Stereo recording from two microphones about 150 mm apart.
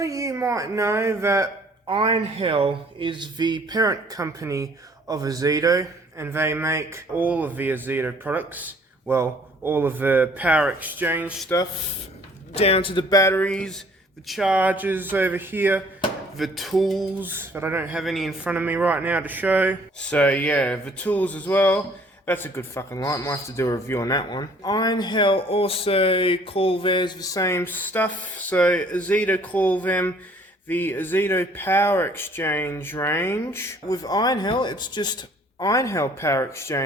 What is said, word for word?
You might know that Iron Hill is the parent company of Azedo, and they make all of the Azedo products. Well, all of the power exchange stuff, down to the batteries, the chargers over here, the tools that I don't have any in front of me right now to show. So yeah, the tools as well. That's a good fucking light, might have to do a review on that one. Iron Hill also call theirs the same stuff, so Azedo call them the Azedo Power Exchange range. With Iron Hill, it's just Iron Hill Power Exchange.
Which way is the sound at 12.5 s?
40° left (ahead or behind).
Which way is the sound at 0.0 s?
20° right (ahead or behind).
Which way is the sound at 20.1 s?
10° left (ahead or behind).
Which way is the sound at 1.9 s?
35° right (ahead or behind).